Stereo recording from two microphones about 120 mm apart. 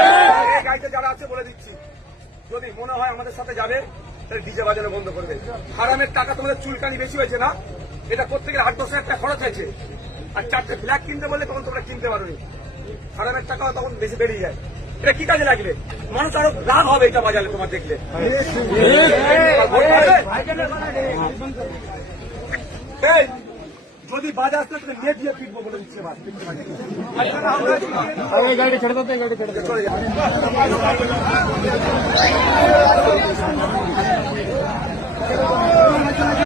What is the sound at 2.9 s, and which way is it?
A man's voice, 25° right (ahead or behind).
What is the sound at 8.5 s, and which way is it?
A man's voice, 30° right (ahead or behind).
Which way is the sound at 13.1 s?
25° right (ahead or behind).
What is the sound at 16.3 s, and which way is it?
A man's voice, 20° right (ahead or behind).